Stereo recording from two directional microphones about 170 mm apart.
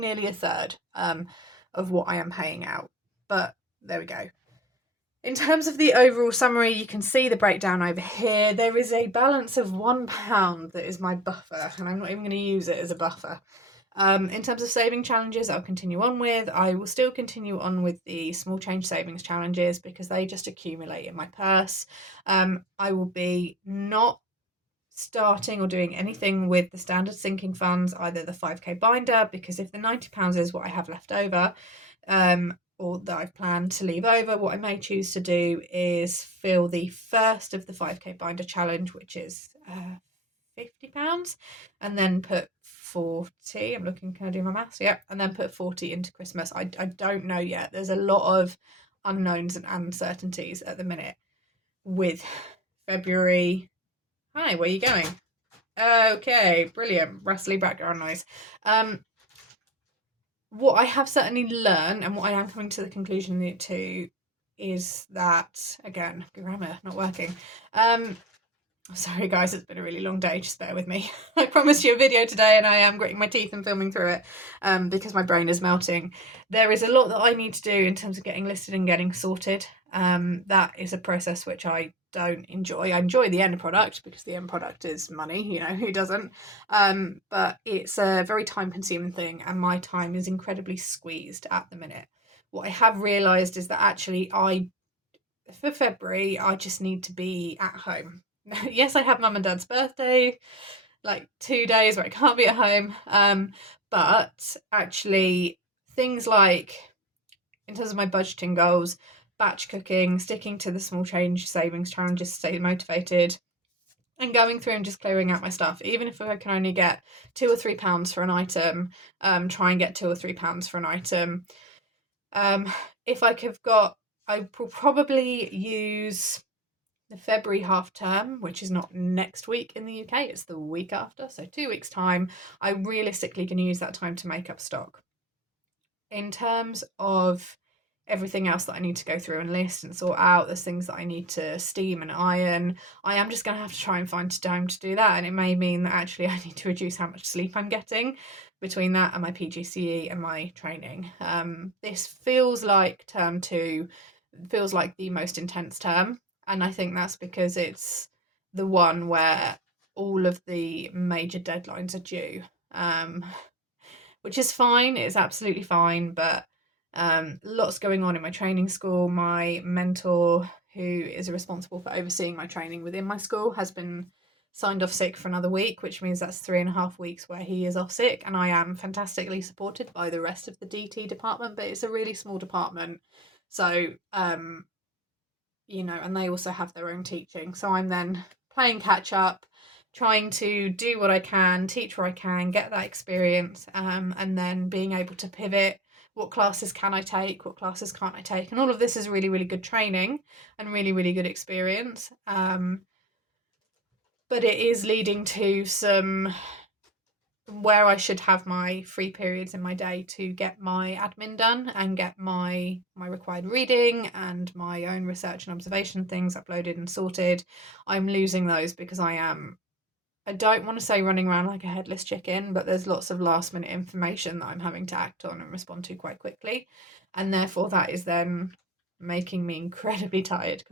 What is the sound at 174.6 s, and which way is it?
Speech, 35° right (ahead or behind).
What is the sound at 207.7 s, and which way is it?
Speech, 45° right (ahead or behind).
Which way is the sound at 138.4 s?
45° right (ahead or behind).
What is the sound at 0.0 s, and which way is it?
Speech, 25° right (ahead or behind).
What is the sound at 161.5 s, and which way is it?
Speech, 45° right (ahead or behind).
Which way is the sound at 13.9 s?
30° right (ahead or behind).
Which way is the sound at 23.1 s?
50° right (ahead or behind).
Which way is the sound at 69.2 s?
40° right (ahead or behind).